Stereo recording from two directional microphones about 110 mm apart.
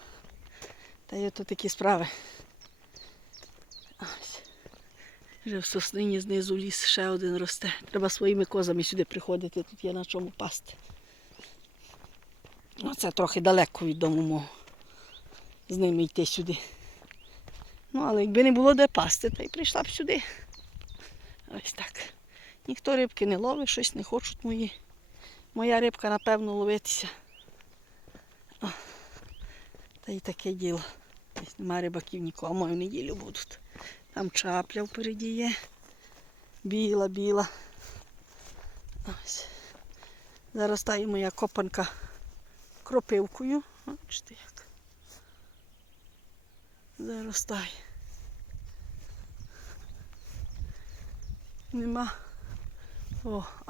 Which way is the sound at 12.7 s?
65° left (ahead or behind).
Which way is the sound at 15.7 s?
70° left (ahead or behind).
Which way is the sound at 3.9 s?
40° left (ahead or behind).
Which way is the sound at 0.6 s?
10° left (ahead or behind).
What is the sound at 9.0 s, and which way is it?
Speech, 80° left.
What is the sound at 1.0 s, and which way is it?
Speech, 30° left (ahead or behind).